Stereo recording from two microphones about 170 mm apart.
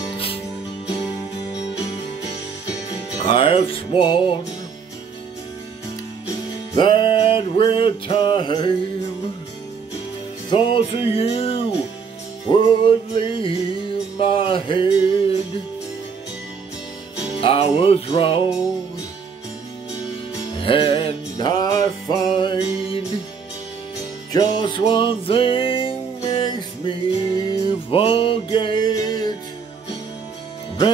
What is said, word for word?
I have sworn that with time thoughts of you would leave my head. I was wrong, and I find just one thing makes me forget.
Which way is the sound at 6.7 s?
30° left (ahead or behind).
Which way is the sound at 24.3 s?
25° left (ahead or behind).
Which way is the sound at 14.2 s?
30° left (ahead or behind).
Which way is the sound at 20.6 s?
30° left (ahead or behind).